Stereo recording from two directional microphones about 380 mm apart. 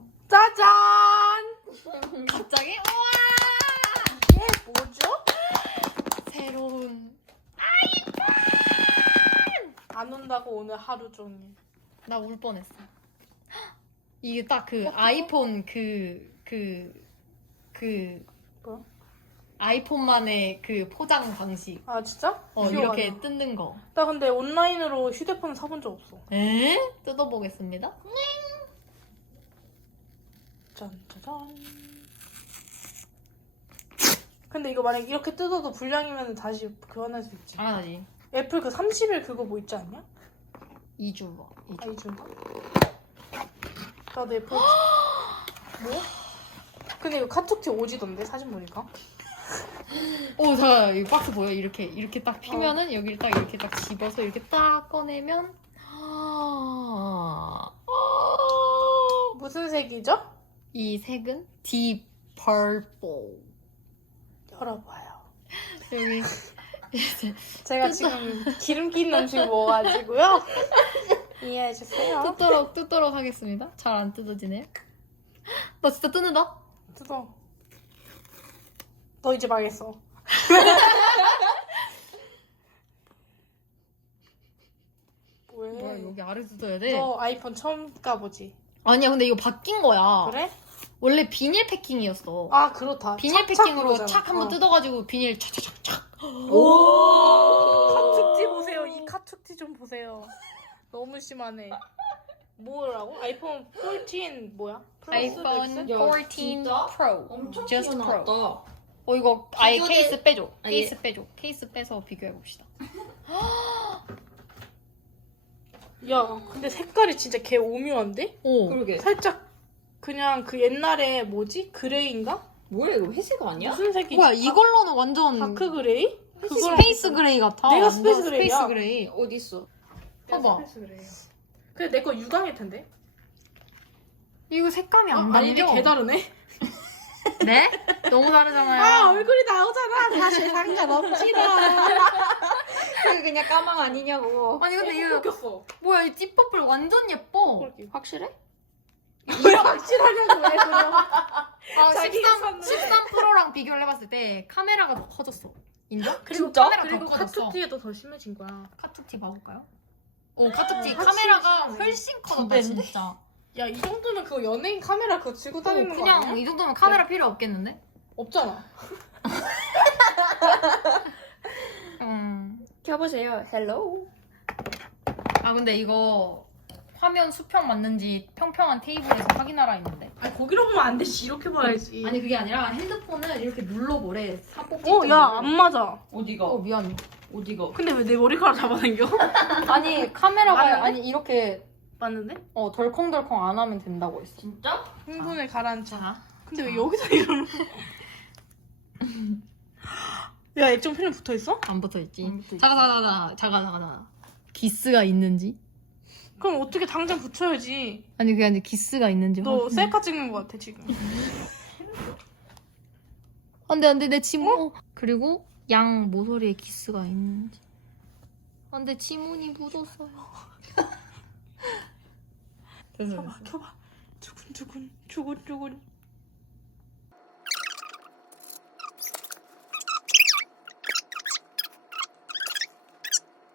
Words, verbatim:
짜잔! 갑자기? 우와! 이게 뭐죠? 새로운 아이폰! 안 온다고 오늘 하루 종일. 나 울 뻔했어. 이게 딱 그 아이폰 그 그 그 뭐? 아이폰만의 그 포장 방식. 아 진짜? 어 이렇게 안 뜯는 거. 나 근데 온라인으로 휴대폰 사본 적 없어. 에? 뜯어보겠습니다. 짠짜잔. 근데 이거 만약 이렇게 뜯어도 불량이면 다시 교환할 수 있지. 당연하지. 애플 그 삼십 일 그거 뭐 있지 않냐? 이 주 뭐. 아, 이 주인가? 나도 애플 뭐? 근데 이거 카톡티 오지던데 사진 보니까. 어, 자, 이 박스 보여? 이렇게 이렇게 딱 피면은 어. 여기를 딱 이렇게 딱 집어서 이렇게 딱 꺼내면 아... 무슨 색이죠? 이 색은 Deep Purple. 열어봐요. 여기 제가 지금 기름기 있는 음식 먹어가지고요. 이해해주세요. 뜯도록 뜯도록 하겠습니다. 잘 안 뜯어지네요. 너 진짜 뜯는다? 뜯어. 너 이제 망했어. 왜? 뭐야, 여기 아래 뜯어야 돼? 너 아이폰 처음 까보지? 아니야, 근데 이거 바뀐 거야. 그래? 원래 비닐 패킹이었어. 아, 그렇다. 비닐 패킹으로 착 한번 어. 뜯어가지고 비닐 착착착착. 오! 카툭티 보세요. 이 카툭티 좀 보세요. 너무 심하네. 뭐라고? 아이폰 십사 뭐야? 아이폰 십사 프로. 엄청 튀어나왔다. 어 이거 아예 비교대... 케이스 빼줘. 케이스 아예... 빼줘. 케이스 빼서 비교해봅시다. 야 근데 색깔이 진짜 개 오묘한데? 오 그러게. 살짝 그냥 그 옛날에 뭐지? 그레이인가? 뭐야 이거 회색 아니야? 무슨 색이지? 뭐야 이걸로는 완전 다크 그레이? 스페이스 그레이 같아. 내가 스페이스 그레이야. 스페이스 그레이 어딨어? 봐봐. 스페이스 그레이. 근데 내 거 유광일 텐데? 이거 색감이 안 달려. 아 이게 개 다르네? 네? 너무 다르잖아요. 아 얼굴이 나오잖아. 사실 상관없지다. 그게 그냥 까망 아니냐고. 아니 근데 이거 웃겼어. 뭐야 이 딥퍼플 완전 예뻐. 그렇게. 확실해? 이거 확실하냐고 왜 그냥. 아 십삼, 십삼 프로랑 비교를 해봤을 때 카메라가 더 커졌어. 인정? 그리고 진짜? 카메라 그리고 카툭티에도 더 심해진 거야. 카툭티 봐볼까요? 어 카툭티 카메라가 심하네. 훨씬 커졌다 진짜. 야 이 정도면 그거 연예인 카메라 그거 들고 다니는 어, 거 아니야? 그냥 이 정도면 카메라 네. 필요 없겠는데? 없잖아. 음. 켜보세요. 헬로. 아 근데 이거 화면 수평 맞는지 평평한 테이블에서 확인하라 했는데. 아니 거기로 보면 안 되지. 이렇게 봐야지. 아니 그게 아니라 핸드폰을 이렇게 눌러보래. 사꼭지. 어 야 안 맞아. 어디가? 어 미안. 어디가? 근데 왜 내 머리카락 잡아당겨? 아니 카메라가 맞는데? 아니 이렇게 맞는데? 어 덜컹덜컹 안 하면 된다고 했어. 진짜? 흥분을 가라앉혀. 근데 자. 왜 여기서 이러는 야 액정 필름 붙어있어? 안 붙어있지. 붙어있지. 잠깐 잠깐 잠깐 잠깐 잠깐 기스가 있는지? 그럼 어떻게 당장 붙여야지. 아니 그게 아니라 기스가 있는지. 너 확인. 셀카 찍는 거 같아 지금. 안돼 안돼 내 지문. 어? 그리고 양 모서리에 기스가 있는지. 안돼 지문이 묻었어요. 켜봐 켜봐. 두근두근 두근두근.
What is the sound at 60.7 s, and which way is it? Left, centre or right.
A woman's voice, centre.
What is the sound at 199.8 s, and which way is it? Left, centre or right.
A woman's voice, centre.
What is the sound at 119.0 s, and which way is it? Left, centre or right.
Speech, centre.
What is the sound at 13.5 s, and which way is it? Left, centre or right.
Caw, left.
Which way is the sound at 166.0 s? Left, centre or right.
Left.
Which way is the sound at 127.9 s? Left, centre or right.
Centre.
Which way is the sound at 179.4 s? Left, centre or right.
Left.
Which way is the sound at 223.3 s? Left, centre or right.
Centre.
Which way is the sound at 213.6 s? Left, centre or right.
Right.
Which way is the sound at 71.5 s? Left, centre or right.
Centre.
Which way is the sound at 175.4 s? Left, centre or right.
Left.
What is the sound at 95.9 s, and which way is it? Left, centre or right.
Dog, centre.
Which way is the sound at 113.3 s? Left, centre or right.
Left.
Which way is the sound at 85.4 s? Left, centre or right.
Centre.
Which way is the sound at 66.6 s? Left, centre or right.
Left.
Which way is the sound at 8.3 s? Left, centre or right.
Left.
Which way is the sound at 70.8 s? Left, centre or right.
Centre.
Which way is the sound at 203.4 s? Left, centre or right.
Right.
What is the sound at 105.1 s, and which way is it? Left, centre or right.
A woman's voice, left.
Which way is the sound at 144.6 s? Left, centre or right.
Left.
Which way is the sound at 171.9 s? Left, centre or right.
Left.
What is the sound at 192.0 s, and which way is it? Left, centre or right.
Speech, centre.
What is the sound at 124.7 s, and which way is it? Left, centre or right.
A woman's voice, centre.